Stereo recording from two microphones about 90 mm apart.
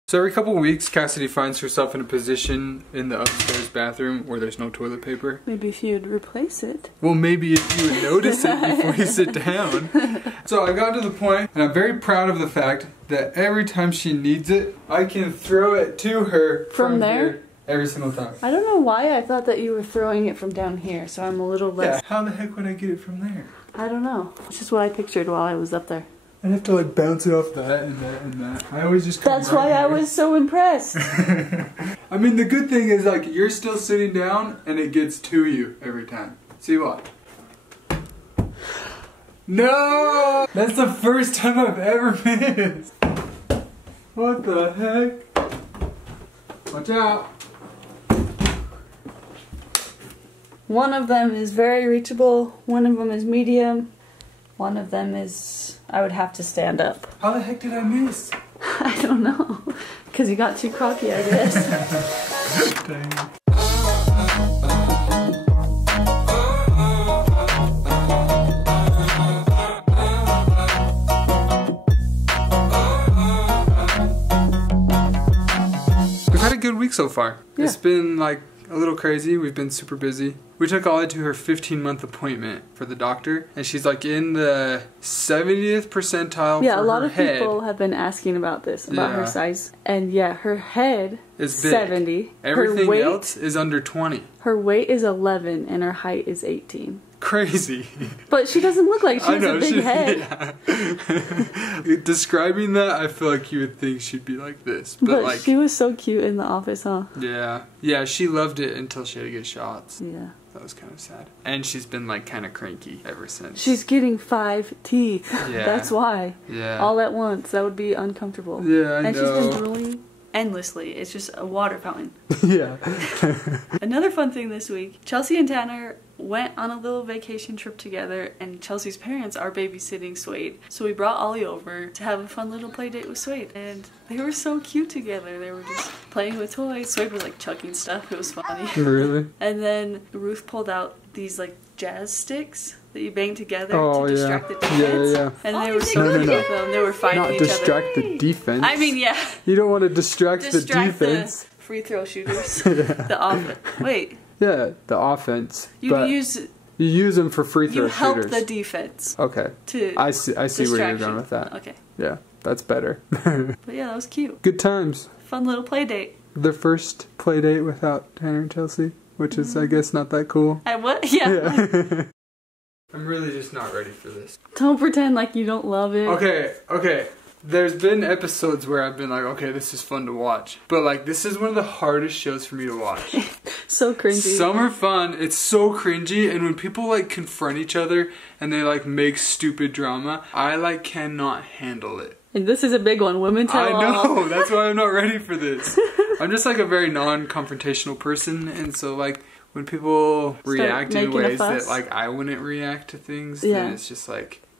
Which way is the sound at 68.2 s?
Centre (ahead or behind).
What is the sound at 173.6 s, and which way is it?
Speech, centre (ahead or behind).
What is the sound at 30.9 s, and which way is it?
Speech, 5° left (ahead or behind).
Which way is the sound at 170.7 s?
Centre (ahead or behind).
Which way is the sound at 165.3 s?
5° right (ahead or behind).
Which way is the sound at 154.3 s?
40° left (ahead or behind).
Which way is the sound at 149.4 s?
35° left (ahead or behind).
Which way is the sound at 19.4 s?
20° left (ahead or behind).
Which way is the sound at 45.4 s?
5° right (ahead or behind).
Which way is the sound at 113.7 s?
10° left (ahead or behind).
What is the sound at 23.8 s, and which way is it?
Speech, 15° left (ahead or behind).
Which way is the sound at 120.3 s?
Centre (ahead or behind).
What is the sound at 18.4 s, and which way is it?
Speech, 70° left (ahead or behind).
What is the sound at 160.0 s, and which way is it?
Speech, 35° left (ahead or behind).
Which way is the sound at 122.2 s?
50° left (ahead or behind).